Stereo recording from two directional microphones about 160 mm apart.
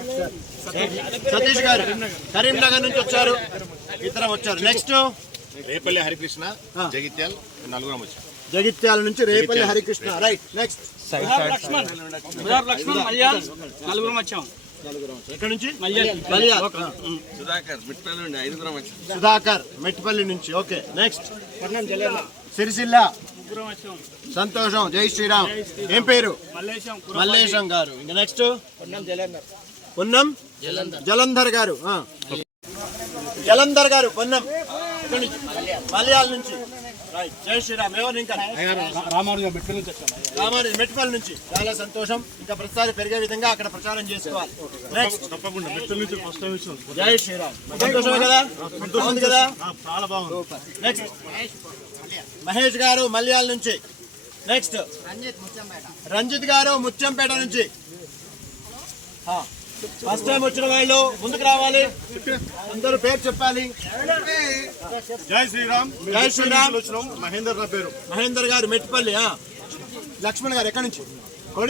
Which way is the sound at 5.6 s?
50° right (ahead or behind).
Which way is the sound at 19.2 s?
20° right (ahead or behind).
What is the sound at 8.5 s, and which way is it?
Speech, 20° left (ahead or behind).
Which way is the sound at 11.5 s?
55° right (ahead or behind).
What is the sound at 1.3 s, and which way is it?
A man's voice, 15° right (ahead or behind).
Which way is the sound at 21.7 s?
45° right (ahead or behind).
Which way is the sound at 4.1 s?
10° right (ahead or behind).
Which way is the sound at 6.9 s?
25° right (ahead or behind).